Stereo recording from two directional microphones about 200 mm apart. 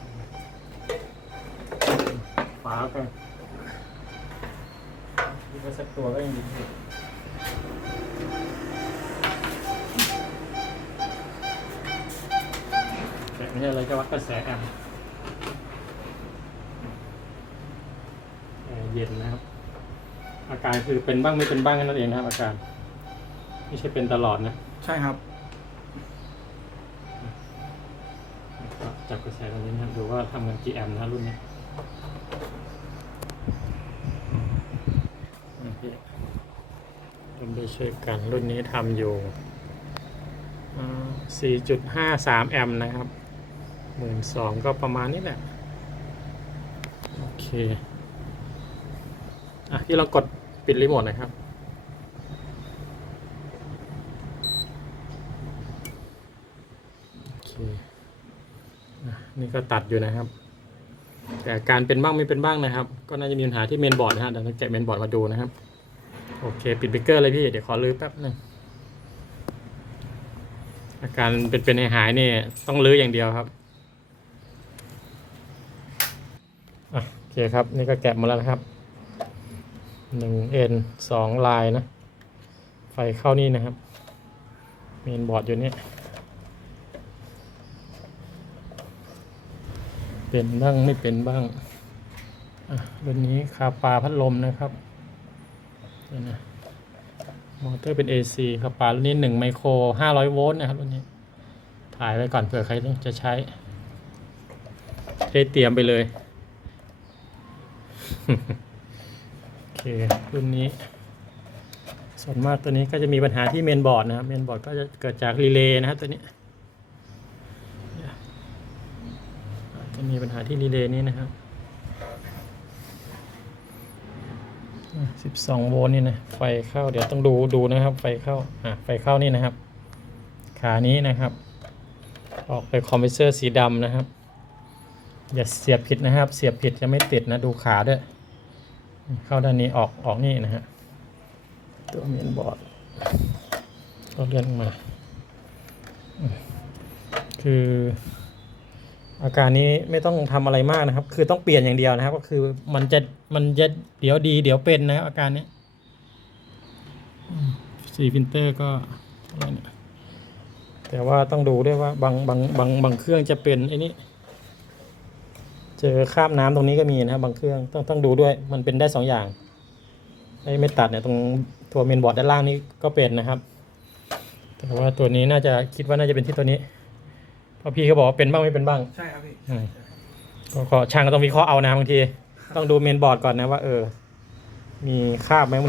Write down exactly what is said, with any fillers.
ฝากันมีกระสักตัวก็ยังดีอยู่แต่ไม่ใช่เลยจะวัดกระแสแอมป์แอร์เย็นนะครับอาการคือเป็นบ้างไม่เป็นบ้างนั่นเองนะครับอาการไม่ใช่เป็นตลอดนะใช่ครับจับกระแสตรงนี้นะครับดูว่าทำกันกี่แอมป์นะรุ่นนี้ผมได้ช่วยกันรุ่นนี้ทำอยู่ สี่จุดห้าสาม แอมป์นะครับ หนึ่งหมื่นสองพัน ก็ประมาณนี้แหละโอเคอ่ะที่เรากดปิดรีโมทนะครับโอเคนี่ก็ตัดอยู่นะครับแต่การเป็นบ้างไม่เป็นบ้างนะครับก็น่าจะมีปัญหาที่เมนบอร์ดนะฮะเดี๋ยวเราแกะเมนบอร์ดมาดูนะครับโอเคปิดเบรกเกอร์เลยพี่เดี๋ยวขอลื้อแป๊บนึงอาการเป็นเป็นหายๆนี่ต้องลื้ออย่างเดียวครับอ่ะโอเคครับนี่ก็แกะมาแล้วนะครับหนึ่งเอ็นสองลายนะไฟเข้านี่นะครับเมนบอร์ดอยู่นี่เป็นบ้างไม่เป็นบ้างอ่ะรุ่นนี้คาปาพัดลมนะครับนี่นะมอเตอร์เป็น เอ ซี คาปารุ่นนี้หนึ่งไมโครห้าร้อยโวลต์นะครับรุ่นนี้ถ่ายไว้ก่อนเผื่อใครต้องจะใช้ได้เตรียมไปเลย โอเครุ่นนี้ส่วนมากตัวนี้ก็จะมีปัญหาที่เมนบอร์ดนะครับเมนบอร์ดก็จะเกิดจากรีเลย์นะครับตัวนี้จะมีปัญหาที่รีเลย์นี้นะครับสิบสองโวลต์นี่นะไฟเข้าเดี๋ยวต้องดูดูนะครับไฟเข้าอ่ะไฟเข้านี่นะครับขานี้นะครับออกไปคอมเพรสเซอร์สีดำนะครับอย่าเสียบผิดนะครับเสียบผิดจะไม่ติดนะดูขาด้วยเข้าด้านนี้ออกออกนี่นะฮะตัวเมนบอร์ดก็เลื่อนมาคืออาการนี้ไม่ต้องทำอะไรมากนะครับคือต้องเปลี่ยนอย่างเดียวนะครับก็คือมันจะมันจะเดี๋ยวดีเดี๋ยวเป็นนะครับอาการนี้สีฟิลเตอร์ก็อะไรเนี่ยแต่ว่าต้องดูด้วยว่าบางบางบางบางเครื่องจะเป็นไอ้นี่เจอคราบน้ำตรงนี้ก็มีนะครับบางเครื่องต้องต้องดูด้วยมันเป็นได้สองอย่างไอ้ไม่ตัดเนี่ยตรงตัวเมนบอร์ดด้านล่างนี้ก็เป็นนะครับแต่ว่าตัวนี้น่าจะคิดว่าน่าจะเป็นที่ตัวนี้เพราะพี่เขาบอกว่าเป็นบ้างไม่เป็นบ้างใช่ครับพี่ก็ช่างก็ต้องวิเคราะห์เอานะบางทีต้องดูเมนบอร์ดก่อนนะว่าเออมีคราบไหมบาง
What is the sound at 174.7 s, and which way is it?
Speech, 30° left (ahead or behind).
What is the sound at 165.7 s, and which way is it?
Speech, 15° left (ahead or behind).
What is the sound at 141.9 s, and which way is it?
A man's voice, 15° left (ahead or behind).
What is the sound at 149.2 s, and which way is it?
A man's voice, 15° left (ahead or behind).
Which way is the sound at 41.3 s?
10° left (ahead or behind).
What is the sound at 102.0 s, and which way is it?
Speech, centre (ahead or behind).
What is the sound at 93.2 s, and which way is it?
Speech, 15° left (ahead or behind).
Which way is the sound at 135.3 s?
15° left (ahead or behind).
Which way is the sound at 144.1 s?
25° left (ahead or behind).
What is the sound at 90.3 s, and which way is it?
Speech, 25° left (ahead or behind).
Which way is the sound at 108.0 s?
Centre (ahead or behind).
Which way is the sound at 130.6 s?
15° left (ahead or behind).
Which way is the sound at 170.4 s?
15° left (ahead or behind).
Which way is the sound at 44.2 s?
15° left (ahead or behind).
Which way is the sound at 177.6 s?
5° left (ahead or behind).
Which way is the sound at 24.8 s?
20° right (ahead or behind).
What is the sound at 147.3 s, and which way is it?
Speech, 30° left (ahead or behind).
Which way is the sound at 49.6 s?
25° left (ahead or behind).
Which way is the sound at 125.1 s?
15° left (ahead or behind).